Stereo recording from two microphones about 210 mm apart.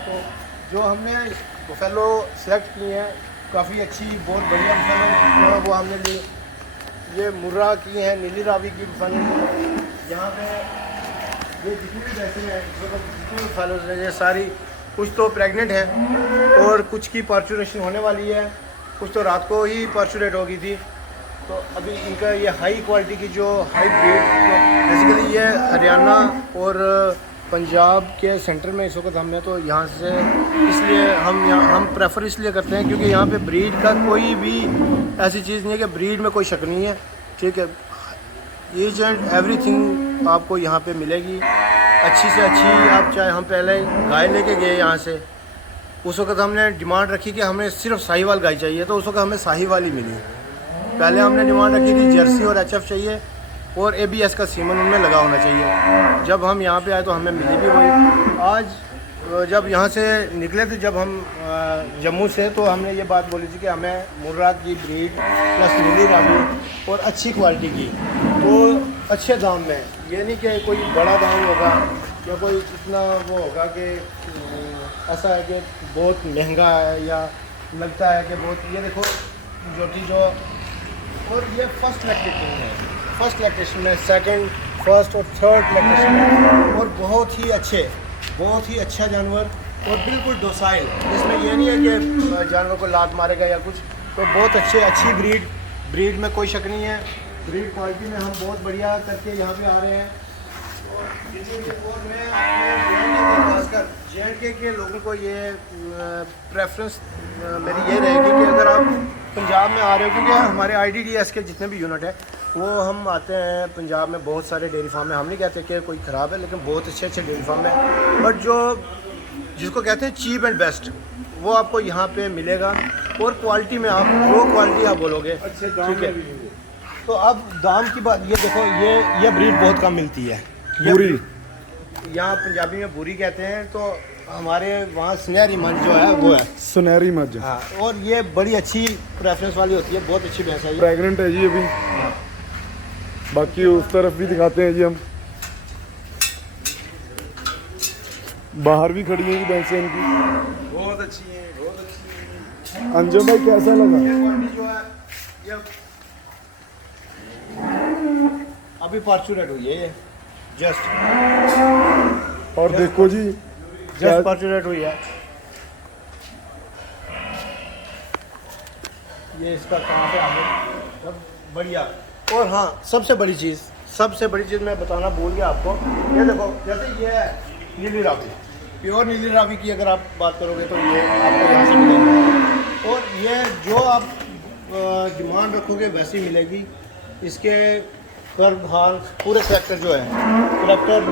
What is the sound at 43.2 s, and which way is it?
Speech, 10° right (ahead or behind).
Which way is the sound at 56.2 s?
5° right (ahead or behind).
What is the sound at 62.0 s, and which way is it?
Speech, 10° left (ahead or behind).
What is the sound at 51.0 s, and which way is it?
A man's voice, 10° right (ahead or behind).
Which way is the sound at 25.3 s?
10° left (ahead or behind).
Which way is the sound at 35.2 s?
10° right (ahead or behind).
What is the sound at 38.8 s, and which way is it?
Speech, 10° right (ahead or behind).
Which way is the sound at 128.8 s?
30° left (ahead or behind).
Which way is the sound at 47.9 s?
5° right (ahead or behind).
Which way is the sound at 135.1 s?
20° left (ahead or behind).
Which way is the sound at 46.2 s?
5° right (ahead or behind).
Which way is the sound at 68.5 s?
30° left (ahead or behind).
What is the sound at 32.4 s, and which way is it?
A man's voice, 5° right (ahead or behind).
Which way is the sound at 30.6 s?
30° right (ahead or behind).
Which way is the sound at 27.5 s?
25° right (ahead or behind).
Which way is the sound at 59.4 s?
5° right (ahead or behind).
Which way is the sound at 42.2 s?
30° right (ahead or behind).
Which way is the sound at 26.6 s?
10° right (ahead or behind).